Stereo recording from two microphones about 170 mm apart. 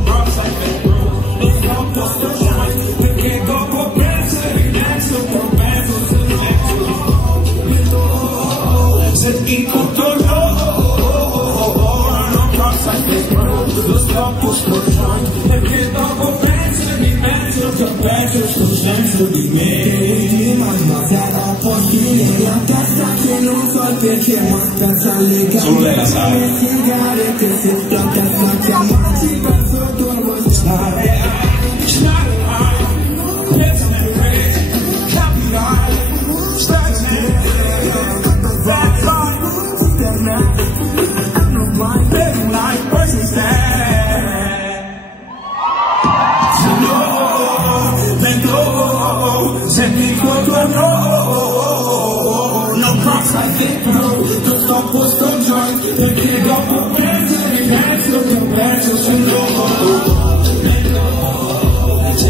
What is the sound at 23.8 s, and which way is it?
Music, 35° right (ahead or behind).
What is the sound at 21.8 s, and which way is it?
Music, 35° right (ahead or behind).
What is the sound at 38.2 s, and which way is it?
Music, 20° right (ahead or behind).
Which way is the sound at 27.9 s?
35° right (ahead or behind).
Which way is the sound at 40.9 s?
10° right (ahead or behind).